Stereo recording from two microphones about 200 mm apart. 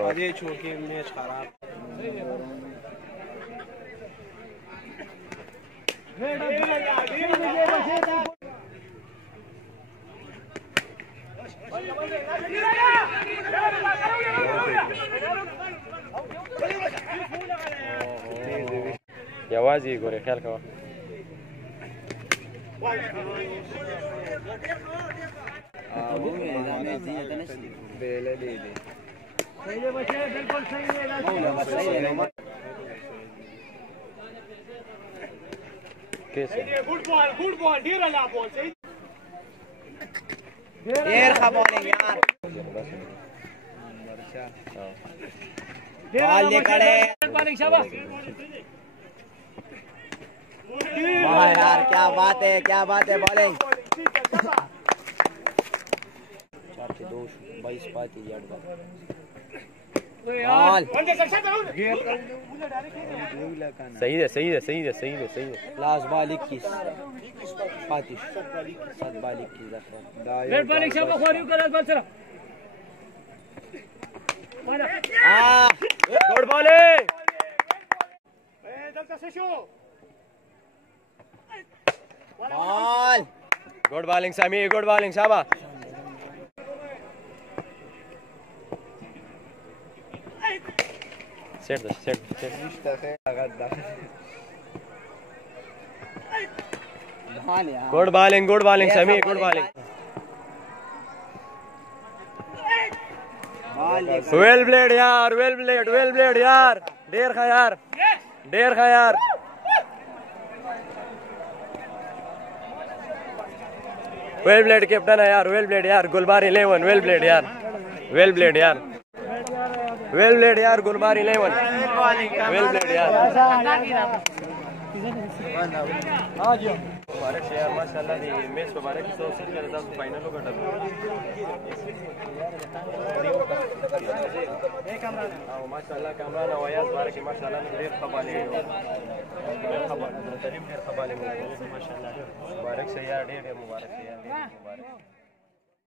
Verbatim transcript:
Aje choke match kharab. یوازې ګورې خیال کوه ډېر ښه بولینګ یار بال یې کړی वाह यार क्या बात है क्या बात है बॉलिंग चार के दो बाईस पाती यार बॉल सही है सही है सही है सही है सही है लास्ट बॉल इक्कीस पाती सात बॉल इक्कीस रेड बॉलिंग शाबाश खोरियो कर बॉल चला हां गुड बॉलिंग ए दलता से show Ball. Good bowling, Sami. Good bowling, Shaba. Set this, set, set. Good bowling, good bowling, Sami. Good bowling. Well played, yaar. Well played, well played, yaar. Deer kha, yaar. Deer kha, yaar. Well blade captain है यार well blade यार गुलबार eleven well blade यार well blade यार well blade यार गुलबार eleven well blade यार मुबारक से यार माशाल्लाह दी मैच मुबारक सौ सीट का था फाइनल हो गया او माशाल्लाह कामरान او यार मुबारक माशाल्लाह ډیر خبالي ډیر خبالي سلیم ډیر خبالي माशाल्लाह मुबारक से यार ډیر मुबारक से यार मुबारक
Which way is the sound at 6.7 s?
35° right (ahead or behind).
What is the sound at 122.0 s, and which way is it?
A man's voice, centre (ahead or behind).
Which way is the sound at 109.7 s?
35° right (ahead or behind).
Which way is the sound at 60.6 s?
30° right (ahead or behind).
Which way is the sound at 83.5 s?
35° right (ahead or behind).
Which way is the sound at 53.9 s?
30° right (ahead or behind).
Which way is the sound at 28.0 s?
50° left (ahead or behind).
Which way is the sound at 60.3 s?
50° right (ahead or behind).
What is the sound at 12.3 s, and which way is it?
A man's voice, 10° right (ahead or behind).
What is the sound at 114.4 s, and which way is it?
A man's voice, 10° right (ahead or behind).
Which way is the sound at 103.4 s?
45° right (ahead or behind).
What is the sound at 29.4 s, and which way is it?
Chop, 35° right (ahead or behind).